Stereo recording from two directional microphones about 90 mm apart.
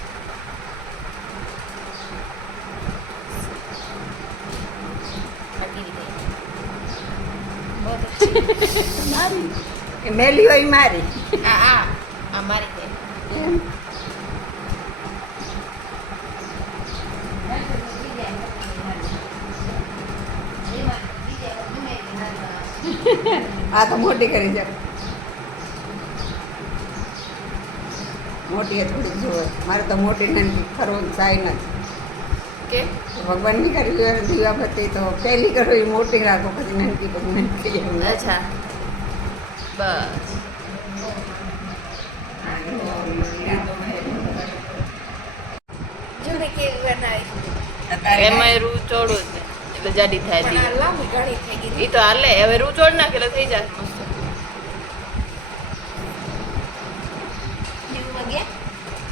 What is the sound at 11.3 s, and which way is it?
Speech, 50° left (ahead or behind).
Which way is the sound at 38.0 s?
25° right (ahead or behind).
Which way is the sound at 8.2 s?
55° left (ahead or behind).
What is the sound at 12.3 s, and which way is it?
Speech, 90° right.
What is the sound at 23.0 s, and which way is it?
A woman's voice, 70° left (ahead or behind).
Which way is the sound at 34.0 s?
60° left (ahead or behind).